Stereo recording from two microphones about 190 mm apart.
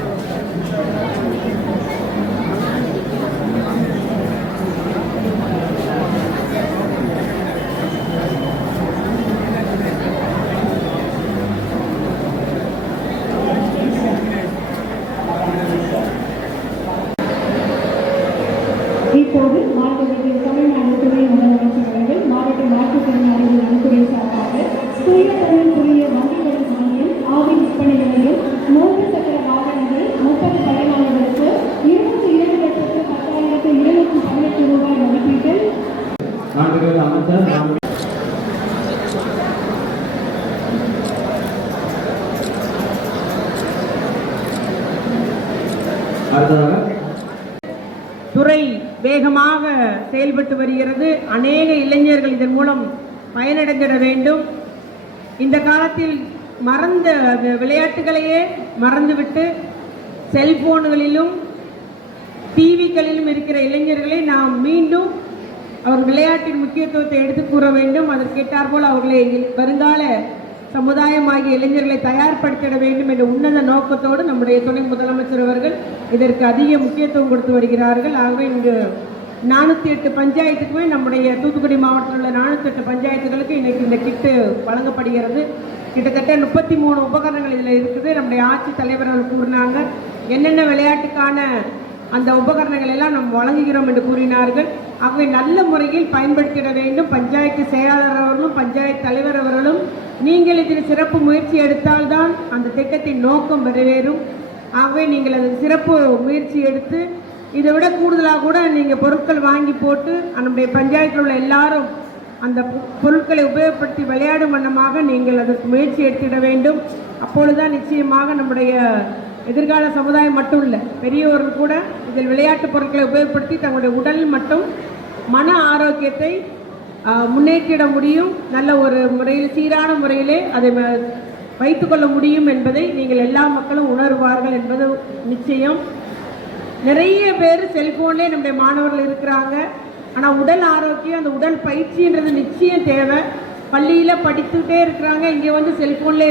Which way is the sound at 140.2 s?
60° right (ahead or behind).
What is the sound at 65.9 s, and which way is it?
A woman's voice, 65° right (ahead or behind).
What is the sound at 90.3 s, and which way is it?
A woman's voice, 60° right (ahead or behind).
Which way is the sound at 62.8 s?
60° right (ahead or behind).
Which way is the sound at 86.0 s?
65° right (ahead or behind).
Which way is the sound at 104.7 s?
65° right (ahead or behind).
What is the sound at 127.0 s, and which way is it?
A woman's voice, 60° right (ahead or behind).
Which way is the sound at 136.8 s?
60° right (ahead or behind).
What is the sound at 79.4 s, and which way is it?
A woman's voice, 65° right (ahead or behind).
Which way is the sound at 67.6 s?
65° right (ahead or behind).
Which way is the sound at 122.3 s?
60° right (ahead or behind).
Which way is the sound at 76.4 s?
65° right (ahead or behind).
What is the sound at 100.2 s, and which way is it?
A woman's voice, 65° right (ahead or behind).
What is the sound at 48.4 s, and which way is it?
A man's voice, 60° right (ahead or behind).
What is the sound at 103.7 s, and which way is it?
A woman's voice, 65° right (ahead or behind).